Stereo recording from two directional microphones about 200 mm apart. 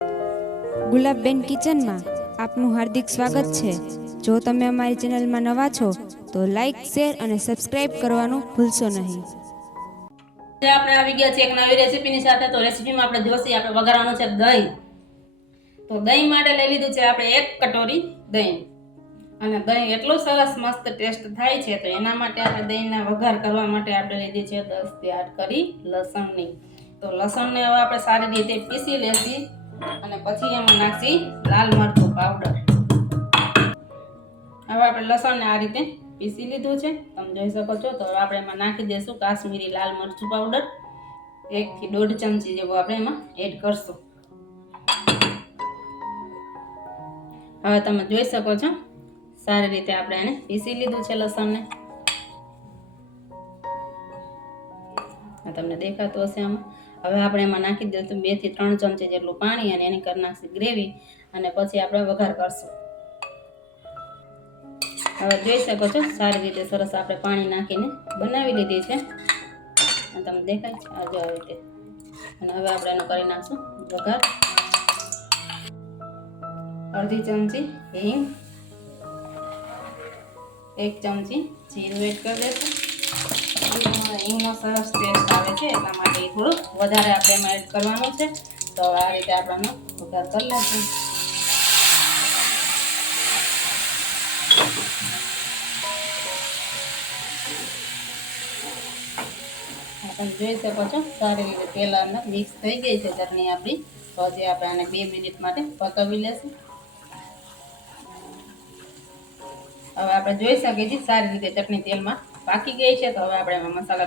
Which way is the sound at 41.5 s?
35° left (ahead or behind).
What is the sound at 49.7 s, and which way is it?
A woman's voice, 40° left (ahead or behind).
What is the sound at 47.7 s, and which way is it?
A woman's voice, 40° left (ahead or behind).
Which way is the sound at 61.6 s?
40° left (ahead or behind).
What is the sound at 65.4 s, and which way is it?
A woman's voice, 40° left (ahead or behind).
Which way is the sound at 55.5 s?
40° left (ahead or behind).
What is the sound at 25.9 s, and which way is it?
A woman's voice, 40° left (ahead or behind).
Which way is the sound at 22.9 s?
40° left (ahead or behind).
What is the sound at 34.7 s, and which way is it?
A woman's voice, 40° left (ahead or behind).